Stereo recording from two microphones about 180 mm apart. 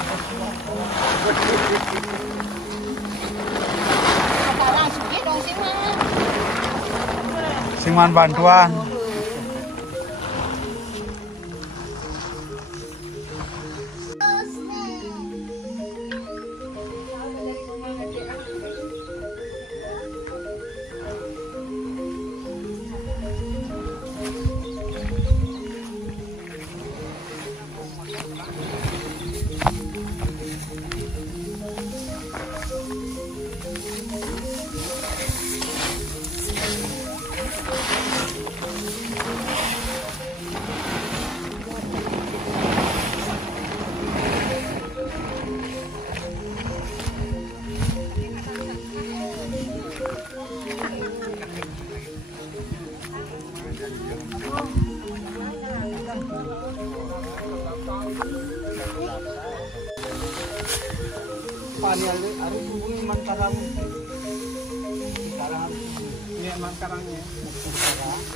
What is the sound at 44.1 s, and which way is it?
Music, 55° right (ahead or behind).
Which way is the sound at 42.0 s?
35° right (ahead or behind).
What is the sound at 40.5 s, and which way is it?
Vehicle, centre (ahead or behind).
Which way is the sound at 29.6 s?
5° right (ahead or behind).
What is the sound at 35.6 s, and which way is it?
Music, 25° left (ahead or behind).